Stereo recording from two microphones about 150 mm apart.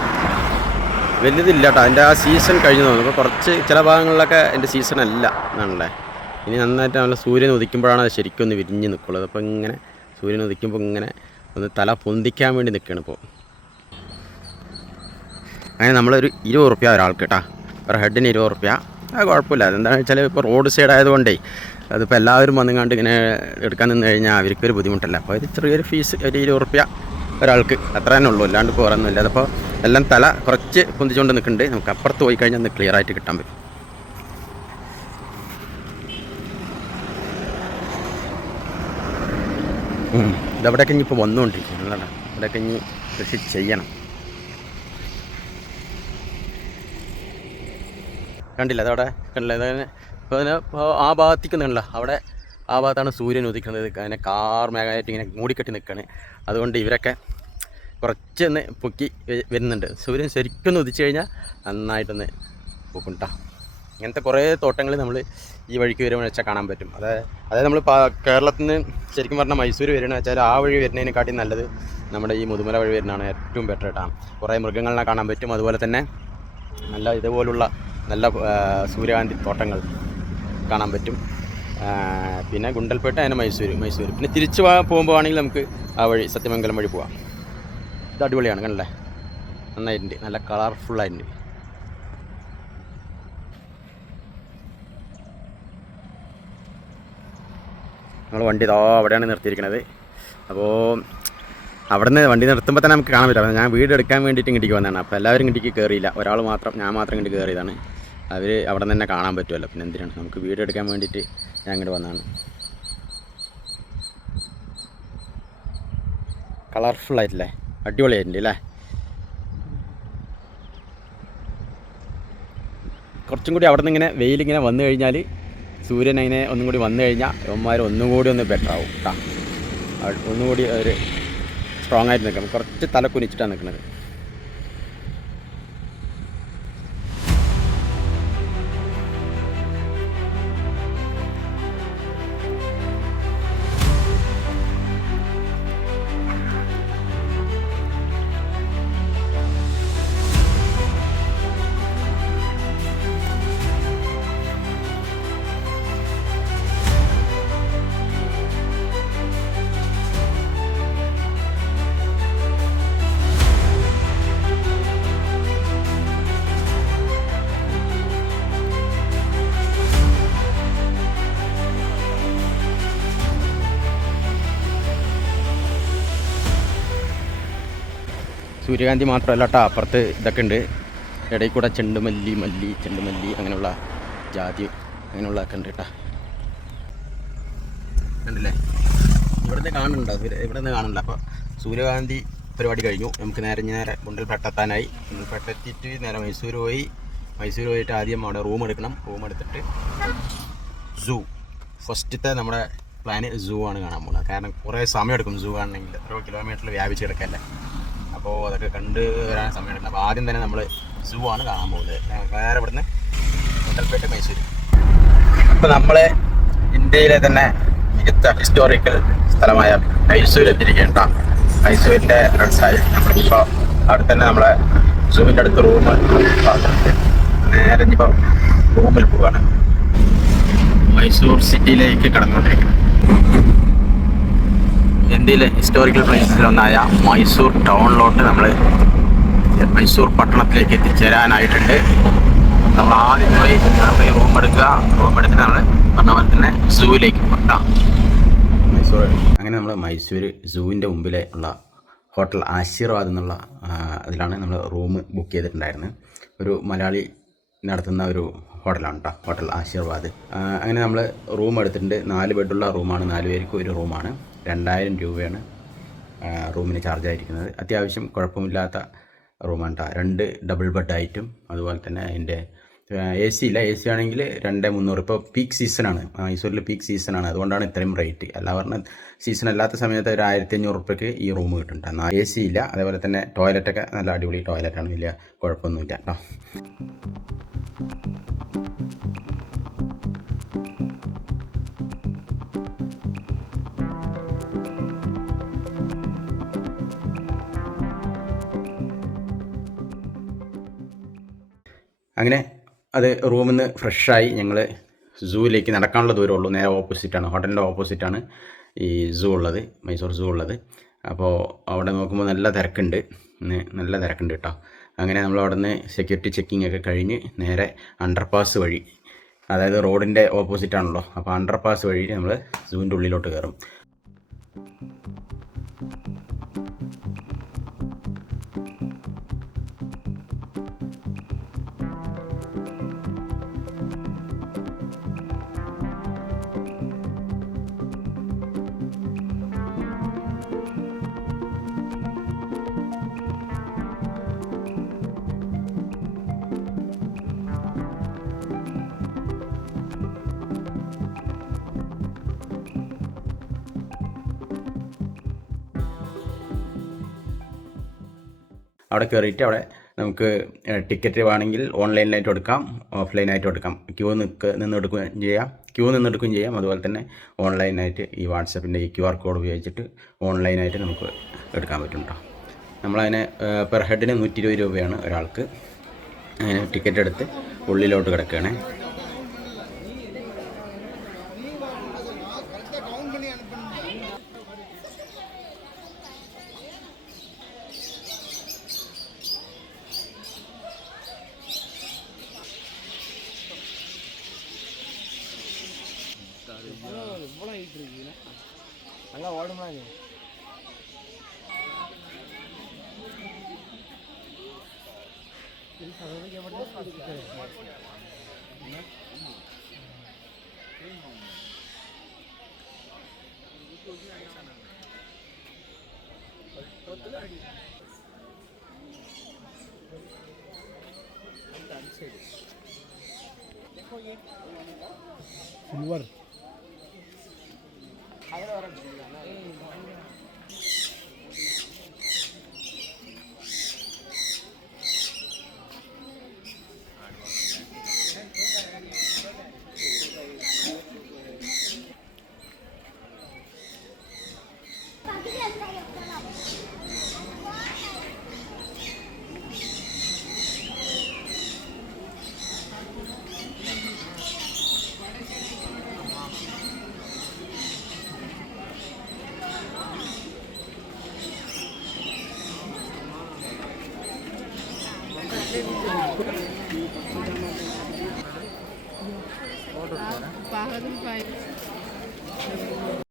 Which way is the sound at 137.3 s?
Centre (ahead or behind).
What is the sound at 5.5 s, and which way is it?
Speech, 5° left (ahead or behind).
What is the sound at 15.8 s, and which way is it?
Speech, 10° left (ahead or behind).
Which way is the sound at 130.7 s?
35° left (ahead or behind).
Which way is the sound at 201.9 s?
Centre (ahead or behind).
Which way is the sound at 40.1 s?
10° left (ahead or behind).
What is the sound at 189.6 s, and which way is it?
Speech, 5° right (ahead or behind).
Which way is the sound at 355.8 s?
Centre (ahead or behind).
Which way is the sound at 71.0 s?
Centre (ahead or behind).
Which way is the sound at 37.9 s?
40° right (ahead or behind).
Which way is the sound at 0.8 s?
50° right (ahead or behind).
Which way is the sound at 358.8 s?
15° left (ahead or behind).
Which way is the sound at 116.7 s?
15° left (ahead or behind).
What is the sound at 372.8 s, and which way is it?
Speech, centre (ahead or behind).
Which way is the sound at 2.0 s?
5° left (ahead or behind).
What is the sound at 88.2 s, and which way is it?
Speech, 5° right (ahead or behind).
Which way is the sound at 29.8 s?
5° left (ahead or behind).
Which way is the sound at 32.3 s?
10° left (ahead or behind).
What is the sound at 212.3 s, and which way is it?
Speech, 5° left (ahead or behind).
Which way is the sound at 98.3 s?
15° left (ahead or behind).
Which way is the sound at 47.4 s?
90° left.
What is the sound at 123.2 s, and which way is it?
Speech, centre (ahead or behind).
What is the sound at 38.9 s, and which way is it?
Vehicle, 20° right (ahead or behind).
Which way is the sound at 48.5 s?
Centre (ahead or behind).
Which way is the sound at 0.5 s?
35° right (ahead or behind).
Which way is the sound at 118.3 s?
10° left (ahead or behind).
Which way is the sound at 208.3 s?
Centre (ahead or behind).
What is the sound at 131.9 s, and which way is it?
Speech, 5° left (ahead or behind).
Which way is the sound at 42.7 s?
70° left (ahead or behind).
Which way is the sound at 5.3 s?
25° left (ahead or behind).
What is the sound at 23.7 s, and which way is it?
Speech, 10° left (ahead or behind).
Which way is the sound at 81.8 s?
Centre (ahead or behind).